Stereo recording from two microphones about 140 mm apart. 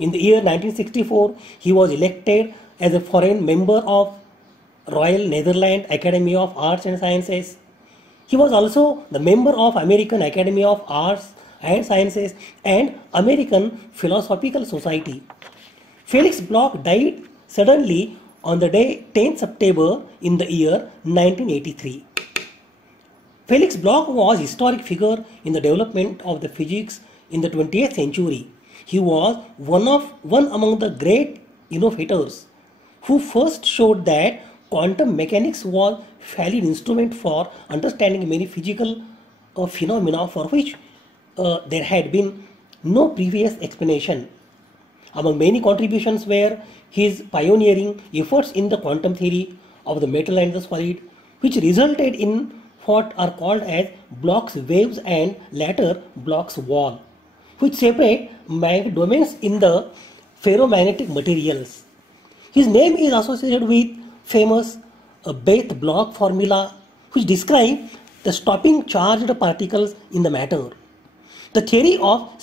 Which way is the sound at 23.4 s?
50° left (ahead or behind).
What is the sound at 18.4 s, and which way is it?
Speech, 45° left (ahead or behind).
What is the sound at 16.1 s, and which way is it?
A woman's voice, 35° left (ahead or behind).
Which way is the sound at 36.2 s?
50° left (ahead or behind).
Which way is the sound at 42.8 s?
35° left (ahead or behind).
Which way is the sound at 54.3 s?
35° left (ahead or behind).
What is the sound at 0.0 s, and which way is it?
Speech, 40° left (ahead or behind).